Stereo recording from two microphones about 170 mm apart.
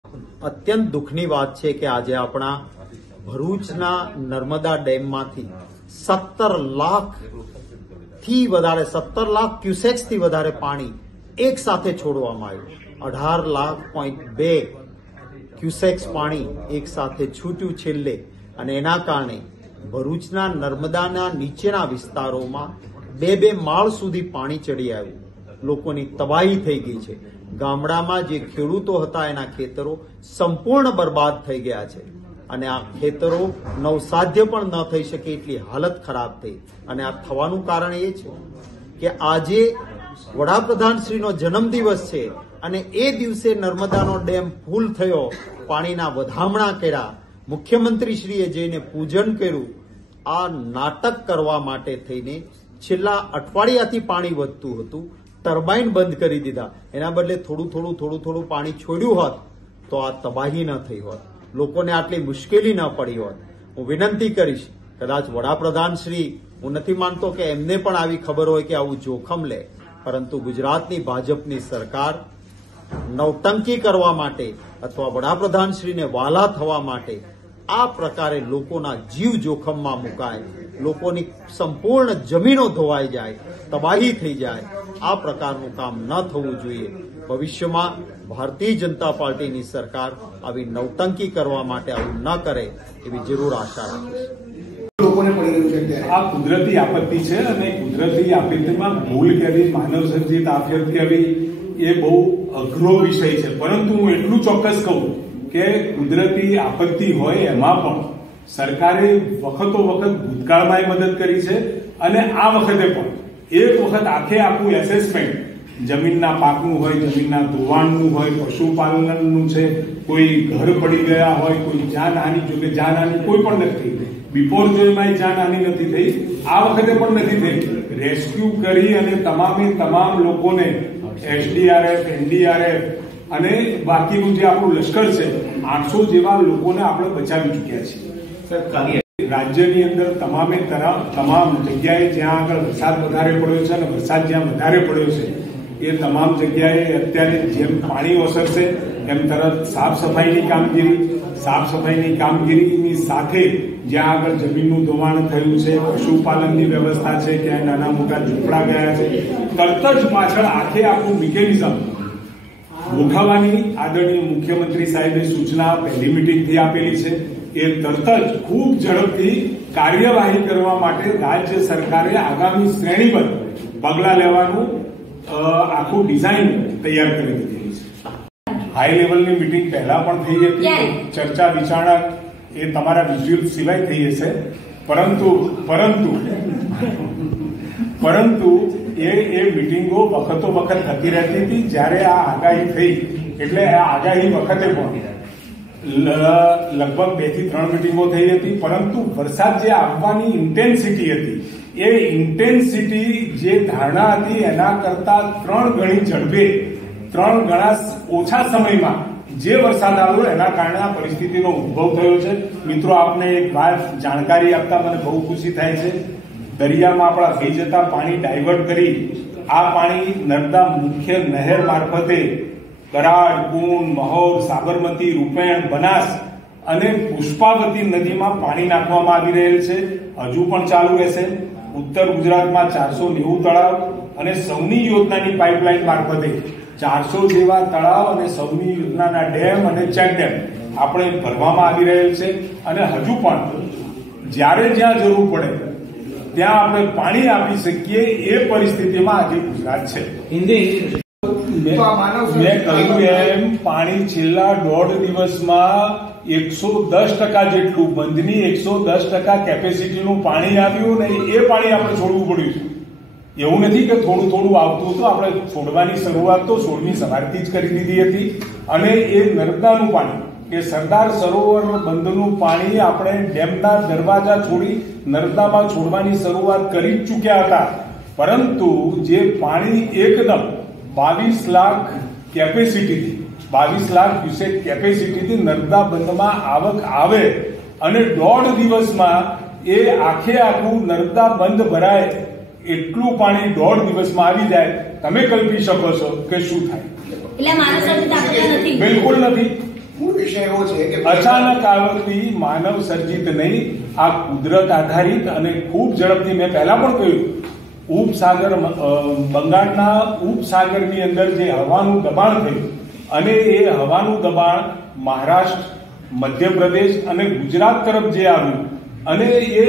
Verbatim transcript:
અત્યંત દુઃખની વાત છે કે આજે આપણા ભરૂચના નર્મદા ડેમમાંથી સત્તર લાખ થી વધારે સત્તર લાખ ક્યુસેક્સ થી વધારે પાણી એક સાથે છોડવામાં આવ્યું. અઢાર લાખ પોઈન્ટ બે ક્યુસેક્સ પાણી એક સાથે છૂટ્યું છેલ્લે, અને એના કારણે ભરૂચના નર્મદાના નીચેના વિસ્તારોમાં બે બે માળ સુધી પાણી ચડી આવ્યું. લોકોની તબાહી થઈ ગઈ છે. ગામડામાં જે ખેડૂતો હતા એના ખેતરો સંપૂર્ણ બરબાદ થઈ ગયા છે, અને આ ખેતરો નવસાધ્ય પણ ન થઈ શકે એટલી હાલત ખરાબ થઈ. અને આ થવાનું કારણ એ છે કે આજે વડાપ્રધાનશ્રીનો જન્મદિવસ છે, અને એ દિવસે નર્મદાનો ડેમ ફૂલ થયો, પાણીના વધામણા કર્યા, મુખ્યમંત્રીશ્રીએ જઈને પૂજન કર્યું. આ નાટક કરવા માટે થઈને છેલ્લા અઠવાડિયાથી પાણી વધતું હતું, ટર્બાઇન બંધ કરી દીધા, એના બદલે થોડું થોડું થોડું થોડું પાણી છોડ્યું હોત તો આ તબાહી ન થઈ હોત, લોકોને આટલી મુશ્કેલી ન પડી હોત. હું વિનંતી કરીશ, કદાચ વડાપ્રધાન શ્રી, હું નથી માનતો કે એમને પણ આવી ખબર હોય કે આવું જોખમ લે, પરંતુ ગુજરાતની ભાજપની સરકાર નવટંકી કરવા માટે અથવા વડાપ્રધાનશ્રીને વહાલા થવા માટે આ પ્રકારે લોકોના જીવ જોખમમાં મુકાય, લોકોની સંપૂર્ણ જમીનો ધોવાઈ જાય, તબાહી થઈ જાય, આ પ્રકારનું કામ ન થવું જોઈએ. ભવિષ્યમાં ભારતીય જનતા પાર્ટીની સરકાર આવી નવટંકી કરવા માટે આવું ન કરે એવી જરૂર આશા રાખીશ. આ કુદરતી આપત્તિ છે, અને કુદરતી આપત્તિમાં ભૂલ કેવી, માનવ સર્જિત આફત કેવી, એ બહુ અઘરો વિષય છે. પરંતુ હું એટલું ચોક્કસ કહું કે કુદરતી આપત્તિ હોય એમાં પણ સરકારે વખતો વખત ભૂતકાળમાં મદદ કરી છે, અને આ વખતે પણ એક વખત આખે આખું એસેસમેન્ટ જમીનના પાકનું હોય, જમીનના ધોવાણનું હોય, પશુપાલનનું છે, કોઈ ઘર પડી ગયા હોય, કોઈ જાનહાની, જો કે જાનહાની કોઈ પણ નથી થઈ, બિફોર જોઈમાં જાનહાની નથી થઈ, આ વખતે પણ નથી થઈ. રેસ્ક્યુ કરી અને તમામે તમામ લોકોને એસડીઆરએફ, એનડીઆરએફ અને બાકીનું જે આપણું લશ્કર છે, આઠસો જેવા લોકોને આપણે બચાવી ચૂક્યા છીએ. રાજ્યની અંદર તમામે તમામ જગ્યાએ જ્યાં આગળ વરસાદ વધારે પડ્યો છે અને વરસાદ જ્યાં વધારે પડ્યો છે એ તમામ જગ્યાએ અત્યારે જેમ પાણી ઓસરશે એમ તરત સાફ સફાઈની કામગીરી સાફ સફાઈની કામગીરીની સાથે જ્યાં આગળ જમીનનું ધોવાણ થયું છે, પશુપાલનની વ્યવસ્થા છે, ક્યાંય નાના મોટા ઝૂંપડા ગયા છે, તરત જ પાછળ આખે આખું મિકેનિઝમ ગોખાવાની આદરણીય મુખ્યમંત્રી સાહેબે સૂચના પહેલી મીટિંગથી આપેલી છે કે તરત જ ખૂબ ઝડપથી કાર્યવાહી કરવા માટે રાજ્ય સરકારે આગામી શ્રેણીબદ્ધ પગલાં લેવાનું આખું ડિઝાઇન તૈયાર કરી દીધેલી છે. હાઈ લેવલની મીટિંગ પહેલા પણ થઈ હતી, ચર્ચા વિચારણા એ તમારા વિઝ્યુઅલ સિવાય થઈ હશે, પરંતુ પરંતુ પરંતુ એ એ મિટિંગો વખતો વખત થતી રહેતી હતી. જ્યારે આ આગાહી થઈ એટલે આ આગાહી વખતે પણ લગભગ બે થી ત્રણ મિટિંગો થઈ હતી, પરંતુ વરસાદ જે આવવાની ઇન્ટેન્સિટી હતી એ ઇન્ટેન્સિટી જે ધારણા હતી એના કરતા ત્રણ ગણી ઝડપે ત્રણ ગણા ઓછા સમયમાં જે વરસાદ આવ્યો એના કારણે આ પરિસ્થિતિનો ઉદ્ભવ થયો છે. મિત્રો, આપને એક વાત જાણકારી આપતા મને બહુ ખુશી થાય છે. દરિયામાં આપણા વહી જતા પાણી ડાયવર્ટ કરી આ પાણી નર્મદા મુખ્ય નહેર મારફતે કરાડ, કુંડ, મહોર, સાબરમતી, રૂપેણ, બનાસ અને પુષ્પાવતી નદીમાં પાણી નાખવામાં આવી રહેલ છે. હજુ પણ ચાલુ રહેશે. ઉત્તર ગુજરાતમાં ચારસો નેવું તળાવ અને સૌની યોજનાની પાઇપલાઇન મારફતે ચારસો જેવા તળાવ અને સૌની યોજનાના ડેમ અને ચેક ડેમ આપણે ભરવામાં આવી રહેલ છે. અને હજુ પણ જ્યારે જ્યાં જરૂર પડે ત્યાં આપણે પાણી આપી શકીએ એ પરિસ્થિતિમાં આજે ગુજરાત છે. મેં કહ્યું એમ પાણી છેલ્લા દોઢ દિવસમાં એકસો દસ ટકા જેટલું બંધની એકસો દસ ટકા કેપેસિટીનું પાણી આવ્યું ને એ પાણી આપણે છોડવું પડ્યું છે. એવું નથી કે થોડું થોડું આવતું હતું. આપણે છોડવાની શરૂઆત તો સોળમી સવારથી જ કરી દીધી હતી. અને એ નર્મદાનું પાણી કે સરદાર સરોવર બંધનું પાણી આપણે ડેમના દરવાજા છોડી નર્મદામાં છોડવાની શરૂઆત કરી જ ચૂક્યા હતા. પરંતુ જે પાણી એકદમ બાવીસ લાખ કેપેસિટીથી બાવીસ લાખ ક્યુસેક કેપેસિટીથી નર્મદા બંધમાં આવક આવે અને દોઢ દિવસમાં એ આખે આખું નર્મદા બંધ ભરાય એટલું પાણી દોઢ દિવસમાં આવી જાય, તમે કલ્પી શકો છો કે શું થાય. બિલકુલ નથી. અચાનક આવતી માનવ સર્જિત નહીં, આ કુદરત આધારિત અને ખૂબ ઝડપથી, મેં પહેલા પણ કહ્યું, ઉપસાગર બંગાળના ઉપસાગરની અંદર જે હવાનું દબાણ થયું અને એ હવાનું દબાણ મહારાષ્ટ્ર, મધ્યપ્રદેશ અને ગુજરાત તરફ જે આવ્યું અને એ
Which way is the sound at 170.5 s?
20° left (ahead or behind).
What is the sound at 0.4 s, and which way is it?
A man's voice, centre (ahead or behind).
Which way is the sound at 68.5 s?
Centre (ahead or behind).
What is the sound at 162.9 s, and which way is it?
A man's voice, 20° left (ahead or behind).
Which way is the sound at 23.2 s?
Centre (ahead or behind).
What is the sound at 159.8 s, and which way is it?
A man's voice, 20° left (ahead or behind).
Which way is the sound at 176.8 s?
20° left (ahead or behind).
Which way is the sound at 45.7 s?
Centre (ahead or behind).